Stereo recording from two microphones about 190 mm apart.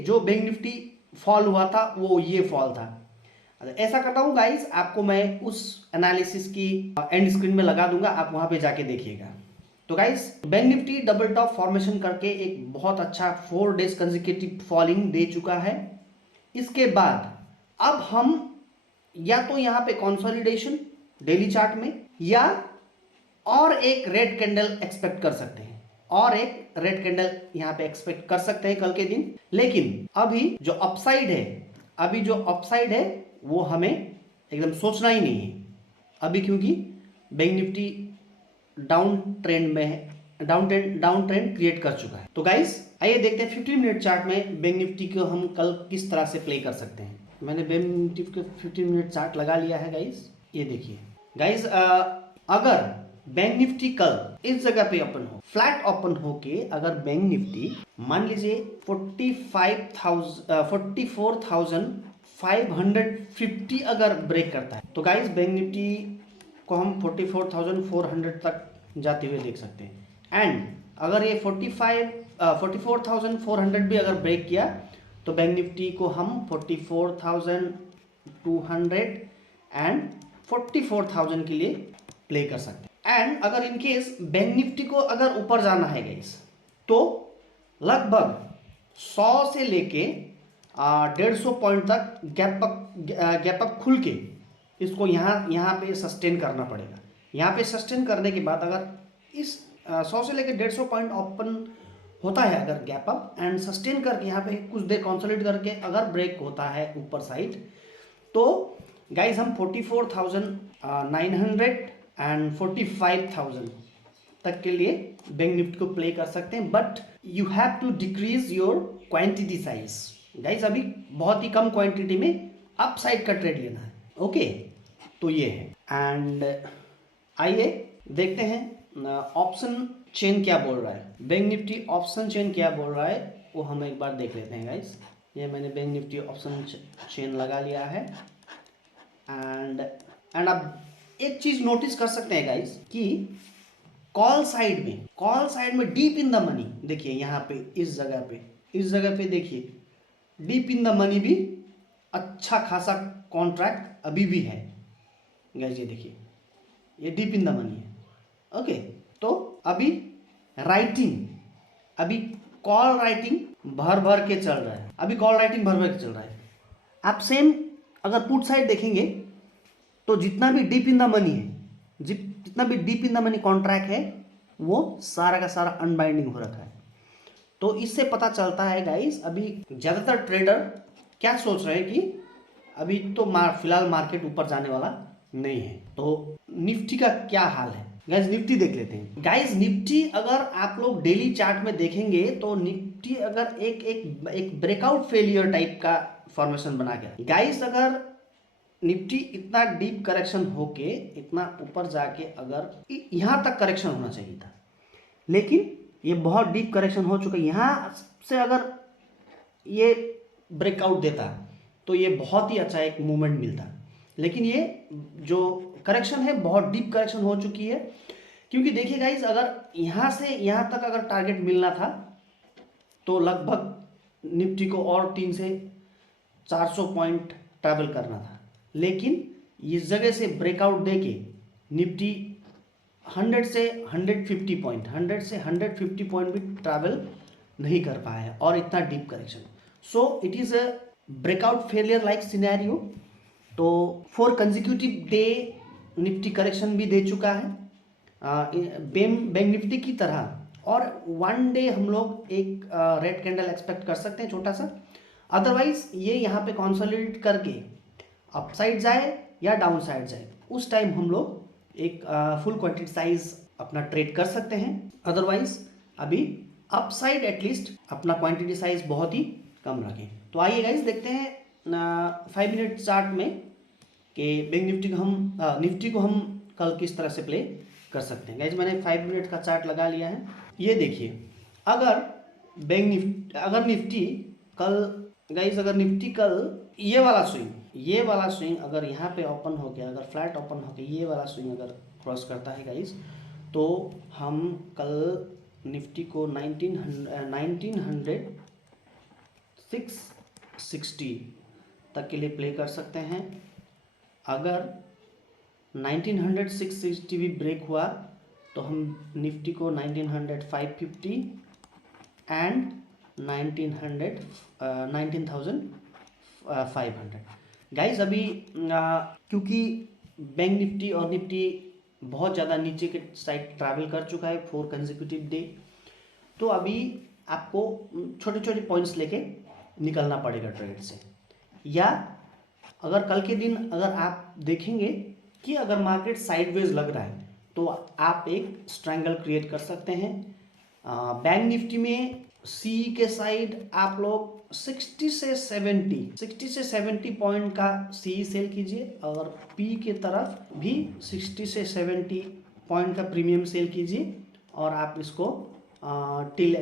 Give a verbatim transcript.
जो bank Nifty fall हुआ था वो ये फॉल था। ऐसा करता हूँ गाइस, आपको मैं उस एनालिसिस की एंड स्क्रीन में लगा दूंगा, आप वहां पे जाके देखिएगा। तो guys bank Nifty double top formation करके एक बहुत अच्छा फोर डेज कंसेक्यूटिव फॉलिंग दे चुका है। इसके बाद अब हम या तो यहाँ पे कंसोलिडेशन डेली चार्ट में या और एक रेड कैंडल एक्सपेक्ट कर सकते हैं, और एक रेड कैंडल यहाँ पे एक्सपेक्ट कर सकते हैं कल के दिन। लेकिन अभी जो अपसाइड है अभी जो अपसाइड है वो हमें एकदम सोचना ही नहीं है अभी, क्योंकि बैंक निफ्टी डाउन ट्रेंड में है, down trend down trend create कर चुका है। तो गाइस आइए देखते हैं फिफ्टीन मिनट चार्ट में बैंक निफ्टी को हम कल किस तरह से प्ले कर सकते हैं। मैंने बैंक निफ्टी का फिफ्टीन मिनट चार्ट लगा लिया है गाइस, ये देखिए गाइस, अगर बैंक निफ्टी कल इस जगह पे ओपन हो, फ्लैट ओपन होके अगर बैंक निफ्टी मान लीजिए forty five thousand forty four thousand five hundred fifty अगर ब्रेक करता है तो गाइस बैंक निफ्टी को हम forty four thousand four hundred तक जाते हुए देख सकते हैं। एंड अगर ये forty five forty four thousand four hundred भी अगर ब्रेक किया तो बैंक निफ्टी को हम forty four thousand two hundred and forty four thousand के लिए प्ले कर सकते हैं। एंड अगर इन केस बैंक निफ्टी को अगर ऊपर जाना है गाइस तो लगभग सौ से लेके डेढ़ सौ पॉइंट तक गैप अप गैप अप खुल के इसको यहाँ यहाँ पे सस्टेन करना पड़ेगा। यहाँ पे सस्टेन करने के बाद अगर इस सौ से लेके डेढ़ सौ पॉइंट ओपन होता है अगर गैप अप एंड सस्टेन करके यहाँ पे कुछ देर कंसोलिडेट करके अगर ब्रेक होता है ऊपर साइड तो गाइस हम forty four thousand nine hundred and forty five thousand तक के लिए बैंक निफ्टी को प्ले कर सकते हैं। But you have to decrease your quantity size guys, अभी बहुत ही कम क्वांटिटी में अप साइड का ट्रेड लेना है। ओके तो ये है। एंड आइए देखते हैं ऑप्शन चेन क्या बोल रहा है, बैंक निफ्टी ऑप्शन चेन क्या बोल रहा है वो हम एक बार देख लेते हैं गाइस। ये मैंने बैंक निफ्टी ऑप्शन चेन लगा लिया है। एंड एंड अब एक चीज नोटिस कर सकते हैं गाइस कि कॉल साइड में कॉल साइड में डीप इन द मनी देखिए, यहाँ पे इस जगह पे इस जगह पे देखिए डीप इन द मनी भी अच्छा खासा कॉन्ट्रैक्ट अभी भी है गाइस। ये देखिए ये डीप इन द मनी है। ओके तो अभी राइटिंग अभी कॉल राइटिंग भर भर के चल रहा है अभी कॉल राइटिंग भर भर के चल रहा है। आप सेम अगर पुट साइड देखेंगे तो जितना भी डीप इन द मनी है जितना भी deep in the money contract है वो सारा का सारा अनबाइंडिंग हो रखा है। तो इससे पता चलता है गाइस अभी ज़्यादातर ट्रेडर क्या सोच रहे हैं कि अभी तो मार फिलहाल मार्केट ऊपर जाने वाला नहीं है। तो निफ्टी का क्या हाल है गाइस, निफ्टी देख लेते हैं। गाइस निफ्टी अगर आप लोग डेली चार्ट में देखेंगे तो निफ्टी अगर एक एक एक ब्रेकआउट फेलियर टाइप का फॉर्मेशन बना गया गाइस, अगर निफ्टी इतना डीप करेक्शन होके इतना ऊपर जाके अगर यहाँ तक करेक्शन होना चाहिए था, लेकिन ये बहुत डीप करेक्शन हो चुका है। यहाँ से अगर ये ब्रेकआउट देता तो ये बहुत ही अच्छा एक मूवमेंट मिलता, लेकिन ये जो करेक्शन है बहुत डीप करेक्शन हो चुकी है। क्योंकि देखिए गाइस, अगर यहाँ से यहाँ तक अगर टारगेट मिलना था तो लगभग निफ्टी को और तीन से चार सौ पॉइंट ट्रैवल करना था, लेकिन इस जगह से ब्रेकआउट देके निफ्टी हंड्रेड से हंड्रेड फिफ्टी पॉइंट हंड्रेड से हंड्रेड फिफ्टी पॉइंट भी ट्रैवल नहीं कर पाया है और इतना deep correction. So it is a breakout failure like scenario. तो four consecutive day Nifty correction भी दे चुका है बैंक बैंक निफ्टी की तरह, और वन डे हम लोग एक रेड कैंडल एक्सपेक्ट कर सकते हैं छोटा सा। अदरवाइज ये यहाँ पे कंसोलिडेट करके अपसाइड जाए या डाउन साइड जाए, उस टाइम हम लोग एक फुल क्वांटिटी साइज अपना ट्रेड कर सकते हैं। अदरवाइज अभी अपसाइड एटलीस्ट अपना क्वांटिटी साइज बहुत ही कम रखें। तो आइए गाइस देखते हैं फाइव मिनट चार्ट में कि बैंक निफ्टी को हम आ, निफ्टी को हम कल किस तरह से प्ले कर सकते हैं। गाइस मैंने फाइव मिनट का चार्ट लगा लिया है। ये देखिए, अगर बैंक निफ्टी अगर निफ्टी कल गाइस अगर निफ्टी कल ये वाला स्विंग ये वाला स्विंग अगर यहाँ पे ओपन हो गया, अगर फ्लैट ओपन हो गया, ये वाला स्विंग अगर क्रॉस करता है गाइस, तो हम कल निफ्टी को नाइनटीन हंड्रेड सिक्स सिक्सटी तक के लिए प्ले कर सकते हैं। अगर नाइनटीन हंड्रेड सिक्स सिक्सटी भी ब्रेक हुआ तो हम निफ्टी को nineteen hundred five fifty and nineteen hundred nineteen thousand five hundred guys अभी आ, क्योंकि बैंक निफ्टी और निफ्टी बहुत ज़्यादा नीचे के साइड ट्रैवल कर चुका है फोर कंसेक्यूटिव डे, तो अभी आपको छोटे छोटे पॉइंट्स लेके निकलना पड़ेगा ट्रेड से। या अगर कल के दिन अगर आप देखेंगे कि अगर मार्केट साइडवेज लग रहा है तो आप एक स्ट्रैंगल क्रिएट कर सकते हैं। बैंक निफ्टी में सी के साइड आप लोग सिक्सटी से सेवेंटी पॉइंट का सी सेल कीजिए, और पी के तरफ भी सिक्सटी से सेवेंटी पॉइंट का प्रीमियम सेल कीजिए, और आप इसको टिल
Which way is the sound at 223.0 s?
30° left (ahead or behind).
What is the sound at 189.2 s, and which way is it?
Speech, 30° left (ahead or behind).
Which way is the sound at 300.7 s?
30° left (ahead or behind).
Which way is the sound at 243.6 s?
5° left (ahead or behind).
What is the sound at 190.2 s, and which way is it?
Speech, 30° left (ahead or behind).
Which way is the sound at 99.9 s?
30° left (ahead or behind).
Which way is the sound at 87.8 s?
30° left (ahead or behind).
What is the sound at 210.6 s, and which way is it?
Speech, 30° left (ahead or behind).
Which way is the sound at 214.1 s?
30° left (ahead or behind).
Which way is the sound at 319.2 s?
10° left (ahead or behind).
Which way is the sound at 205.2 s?
15° left (ahead or behind).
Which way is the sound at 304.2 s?
25° left (ahead or behind).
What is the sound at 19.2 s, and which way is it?
A woman's voice, 30° left (ahead or behind).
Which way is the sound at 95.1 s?
30° left (ahead or behind).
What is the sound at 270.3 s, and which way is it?
Speech, 25° left (ahead or behind).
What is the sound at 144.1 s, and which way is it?
Speech, 30° left (ahead or behind).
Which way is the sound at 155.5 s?
30° left (ahead or behind).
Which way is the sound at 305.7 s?
30° left (ahead or behind).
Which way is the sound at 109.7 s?
30° left (ahead or behind).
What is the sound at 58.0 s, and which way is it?
A man's voice, 30° left (ahead or behind).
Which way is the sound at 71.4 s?
30° left (ahead or behind).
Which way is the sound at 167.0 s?
10° left (ahead or behind).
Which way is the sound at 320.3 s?
25° left (ahead or behind).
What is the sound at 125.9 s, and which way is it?
Speech, 20° left (ahead or behind).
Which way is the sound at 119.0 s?
30° left (ahead or behind).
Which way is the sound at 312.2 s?
30° left (ahead or behind).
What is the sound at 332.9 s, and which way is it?
A woman's voice, 25° left (ahead or behind).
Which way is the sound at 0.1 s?
30° left (ahead or behind).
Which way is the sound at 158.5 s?
30° left (ahead or behind).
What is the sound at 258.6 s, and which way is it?
Speech, 30° left (ahead or behind).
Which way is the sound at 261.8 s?
30° left (ahead or behind).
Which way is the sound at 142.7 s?
25° left (ahead or behind).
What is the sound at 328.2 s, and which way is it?
Speech, 25° left (ahead or behind).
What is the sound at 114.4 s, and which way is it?
Speech, 30° left (ahead or behind).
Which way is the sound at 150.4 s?
30° left (ahead or behind).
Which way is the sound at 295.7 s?
30° left (ahead or behind).